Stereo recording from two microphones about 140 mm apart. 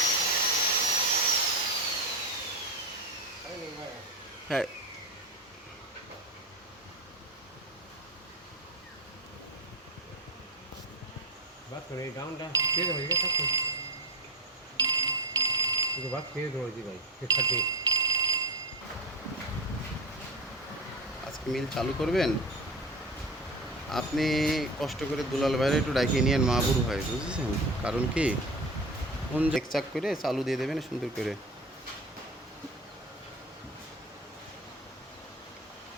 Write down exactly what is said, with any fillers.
ใช่บัตรเลยगाउन दा के भाई के सब ये बात के रोजी भाई के खाते আজকে মিল চালু করবেন আপনি কষ্ট করে দুলাল ভাইরে একটু ডাকি নিয়েন মাহবুব ভাই বুঝছেন কারণ কি কোন চেকচাক করে চালু দিয়ে দেবেন সুন্দর করে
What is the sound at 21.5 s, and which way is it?
Speech, centre (ahead or behind).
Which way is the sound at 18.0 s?
25° right (ahead or behind).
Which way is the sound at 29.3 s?
Centre (ahead or behind).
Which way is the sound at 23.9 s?
Centre (ahead or behind).